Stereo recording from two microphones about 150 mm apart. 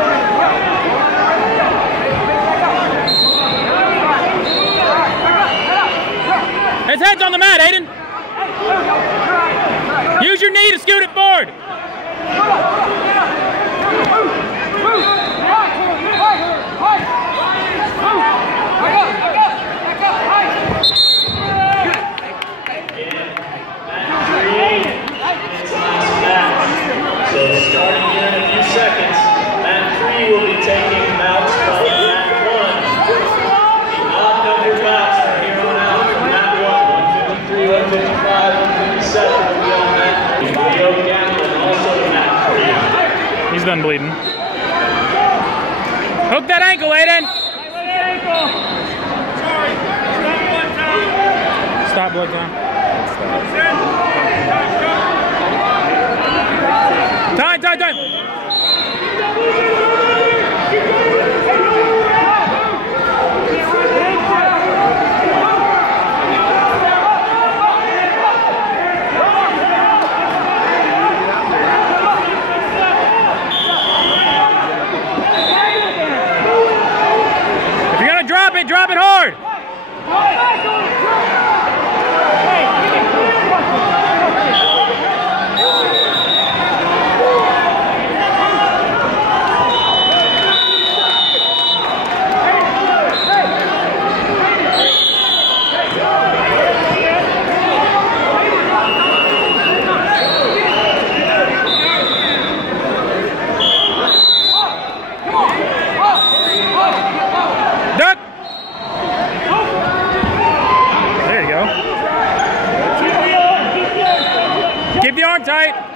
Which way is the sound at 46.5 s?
10° right (ahead or behind).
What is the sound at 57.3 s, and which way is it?
A man's voice, 15° right (ahead or behind).